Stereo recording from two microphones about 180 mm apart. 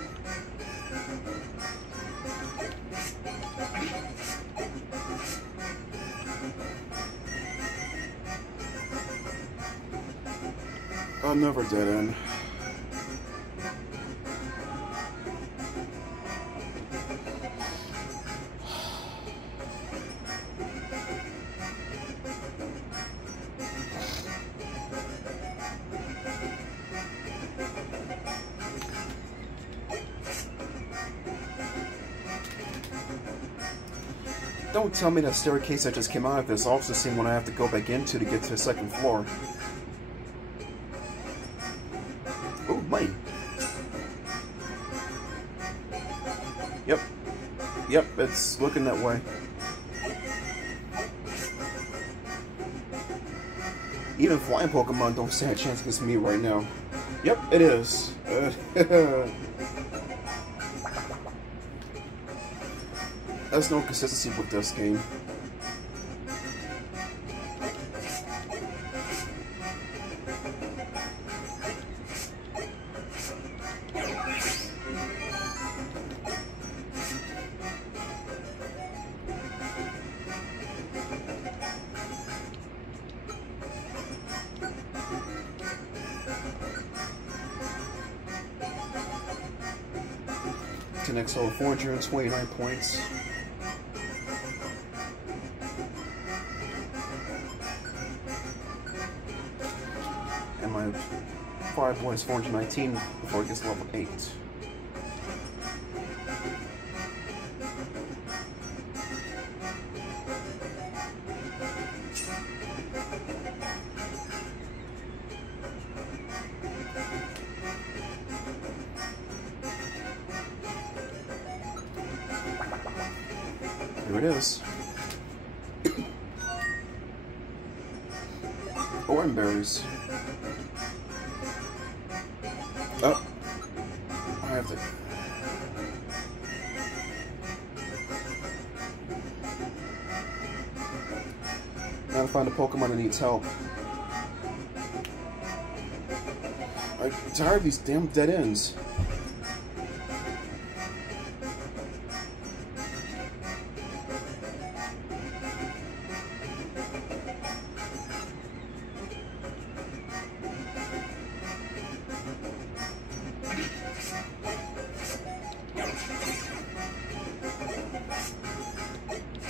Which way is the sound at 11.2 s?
30° right (ahead or behind).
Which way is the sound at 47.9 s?
15° right (ahead or behind).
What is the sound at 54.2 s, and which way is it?
Speech, 15° right (ahead or behind).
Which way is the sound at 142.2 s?
25° right (ahead or behind).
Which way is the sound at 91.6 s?
40° right (ahead or behind).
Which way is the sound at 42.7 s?
15° right (ahead or behind).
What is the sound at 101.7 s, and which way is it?
Speech, 10° right (ahead or behind).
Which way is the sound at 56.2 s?
40° right (ahead or behind).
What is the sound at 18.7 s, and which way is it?
Gasp, 25° right (ahead or behind).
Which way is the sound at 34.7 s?
10° right (ahead or behind).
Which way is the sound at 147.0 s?
25° right (ahead or behind).